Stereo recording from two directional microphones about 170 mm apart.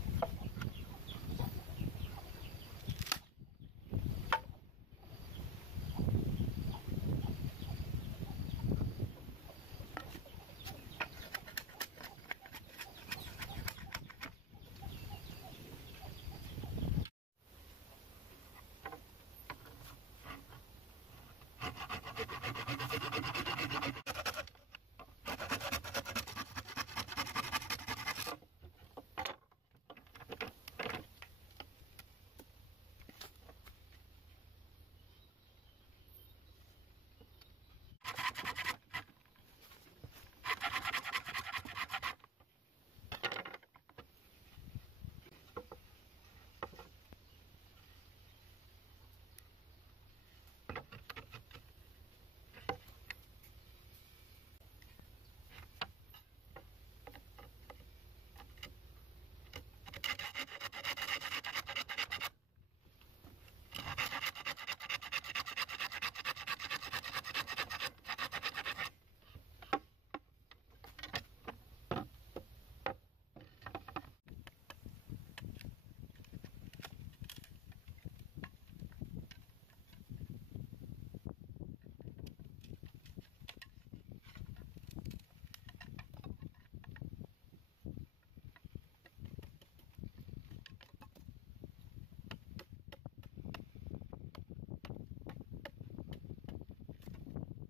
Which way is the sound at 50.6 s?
Centre (ahead or behind).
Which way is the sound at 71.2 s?
15° left (ahead or behind).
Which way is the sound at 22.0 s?
15° left (ahead or behind).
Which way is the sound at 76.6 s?
10° left (ahead or behind).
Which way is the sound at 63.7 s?
5° left (ahead or behind).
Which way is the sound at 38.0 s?
Centre (ahead or behind).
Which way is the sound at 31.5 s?
20° left (ahead or behind).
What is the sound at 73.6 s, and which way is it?
Rowboat, 5° left (ahead or behind).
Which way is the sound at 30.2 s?
15° left (ahead or behind).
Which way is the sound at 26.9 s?
10° left (ahead or behind).